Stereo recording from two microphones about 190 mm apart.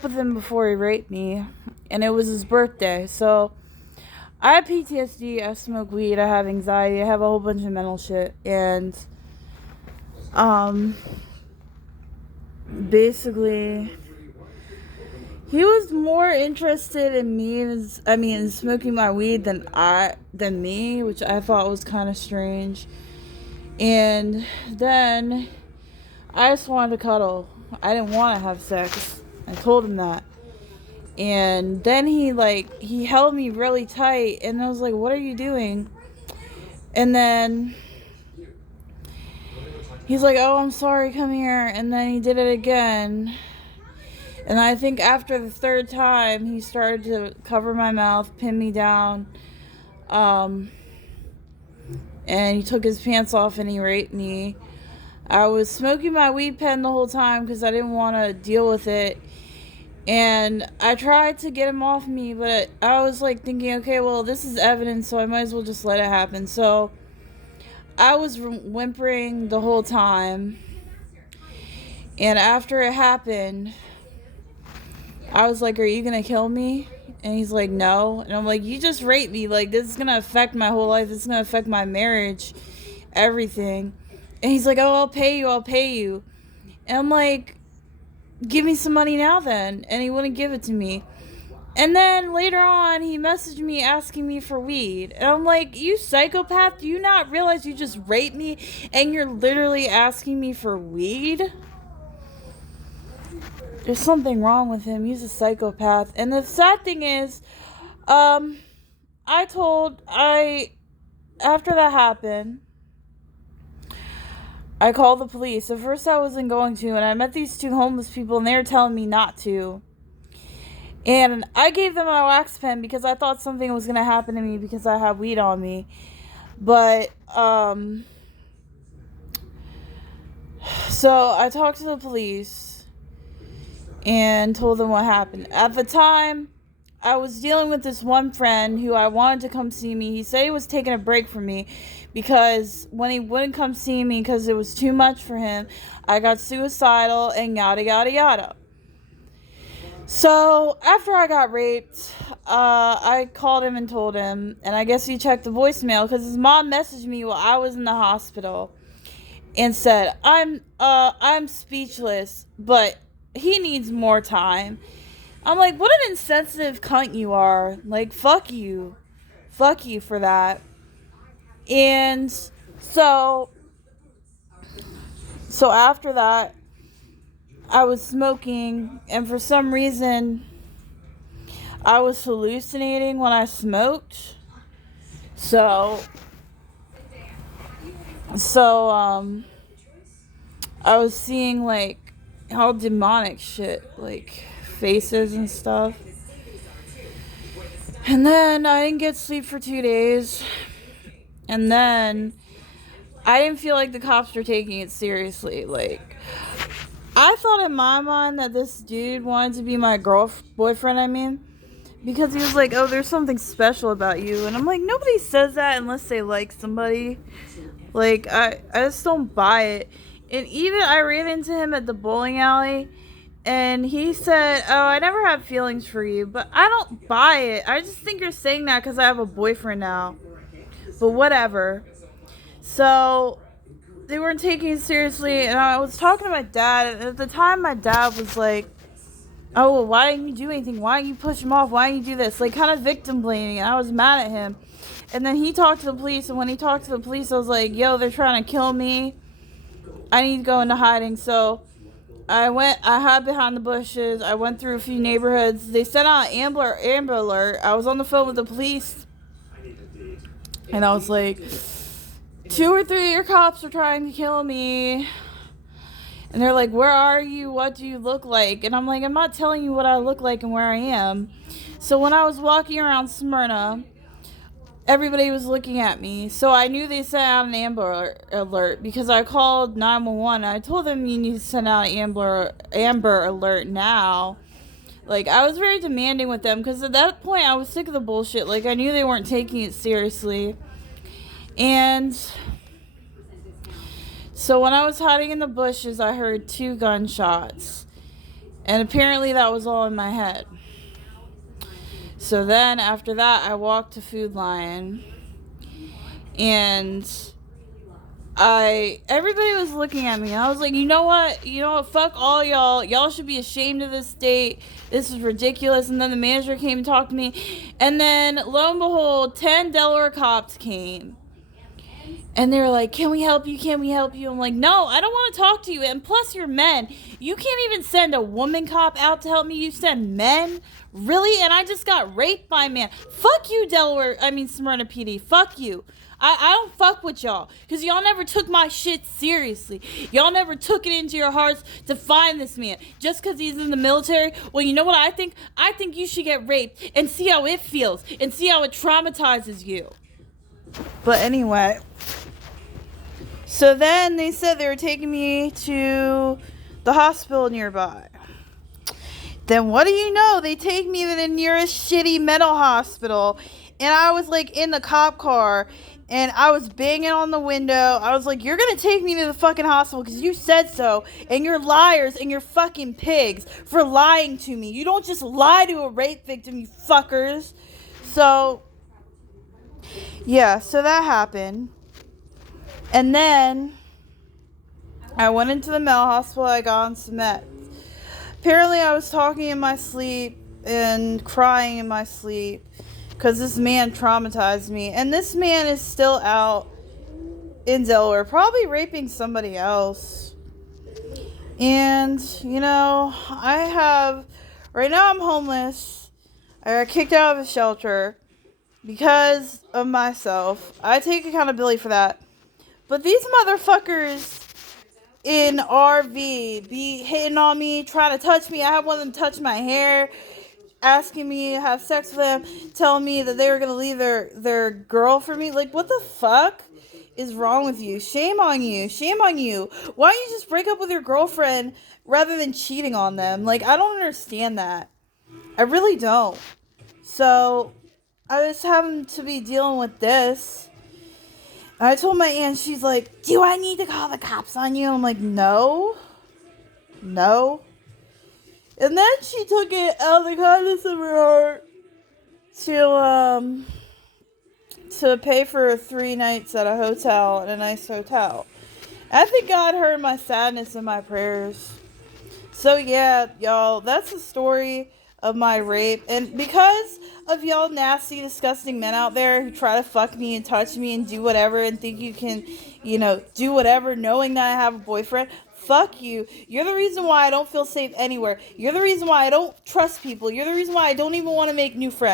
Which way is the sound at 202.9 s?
40° right (ahead or behind).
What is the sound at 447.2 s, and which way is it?
Speech, 10° right (ahead or behind).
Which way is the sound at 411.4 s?
10° right (ahead or behind).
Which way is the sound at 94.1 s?
55° right (ahead or behind).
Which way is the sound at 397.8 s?
10° right (ahead or behind).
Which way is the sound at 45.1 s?
35° right (ahead or behind).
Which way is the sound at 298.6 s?
20° right (ahead or behind).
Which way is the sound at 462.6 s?
15° right (ahead or behind).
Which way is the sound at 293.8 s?
20° right (ahead or behind).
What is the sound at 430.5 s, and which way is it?
Speech, 30° right (ahead or behind).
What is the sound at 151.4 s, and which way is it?
A woman's voice, 35° right (ahead or behind).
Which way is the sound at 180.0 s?
15° right (ahead or behind).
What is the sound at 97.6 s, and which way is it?
A woman's voice, 60° right (ahead or behind).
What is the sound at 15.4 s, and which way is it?
Speech, 15° right (ahead or behind).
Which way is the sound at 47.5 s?
35° right (ahead or behind).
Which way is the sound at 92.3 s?
50° right (ahead or behind).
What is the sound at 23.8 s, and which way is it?
Speech, 55° right (ahead or behind).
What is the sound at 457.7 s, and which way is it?
A woman's voice, 35° right (ahead or behind).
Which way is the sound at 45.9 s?
55° right (ahead or behind).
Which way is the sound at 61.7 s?
50° right (ahead or behind).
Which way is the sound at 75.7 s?
15° right (ahead or behind).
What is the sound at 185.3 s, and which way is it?
Speech, 45° right (ahead or behind).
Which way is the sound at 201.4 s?
55° right (ahead or behind).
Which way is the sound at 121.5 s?
10° right (ahead or behind).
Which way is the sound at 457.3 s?
20° right (ahead or behind).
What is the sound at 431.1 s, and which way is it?
Speech, 15° right (ahead or behind).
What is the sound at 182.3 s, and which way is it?
Speech, 20° right (ahead or behind).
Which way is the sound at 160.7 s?
15° right (ahead or behind).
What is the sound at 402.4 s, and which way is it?
Speech, 10° right (ahead or behind).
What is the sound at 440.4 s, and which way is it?
A woman's voice, 35° right (ahead or behind).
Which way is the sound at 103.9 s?
20° right (ahead or behind).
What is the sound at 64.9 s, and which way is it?
Speech, 35° right (ahead or behind).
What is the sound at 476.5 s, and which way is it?
A woman's voice, 20° right (ahead or behind).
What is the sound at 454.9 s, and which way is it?
Speech, 15° right (ahead or behind).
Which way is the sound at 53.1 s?
45° right (ahead or behind).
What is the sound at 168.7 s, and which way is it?
A woman's voice, 40° right (ahead or behind).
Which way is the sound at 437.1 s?
15° right (ahead or behind).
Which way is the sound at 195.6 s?
55° right (ahead or behind).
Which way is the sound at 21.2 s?
35° right (ahead or behind).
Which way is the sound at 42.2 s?
35° right (ahead or behind).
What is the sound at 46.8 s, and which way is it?
Speech, 55° right (ahead or behind).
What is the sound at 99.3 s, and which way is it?
Speech, 50° right (ahead or behind).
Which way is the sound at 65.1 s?
55° right (ahead or behind).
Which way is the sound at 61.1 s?
40° right (ahead or behind).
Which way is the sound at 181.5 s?
15° right (ahead or behind).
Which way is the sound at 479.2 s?
15° right (ahead or behind).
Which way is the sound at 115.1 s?
30° right (ahead or behind).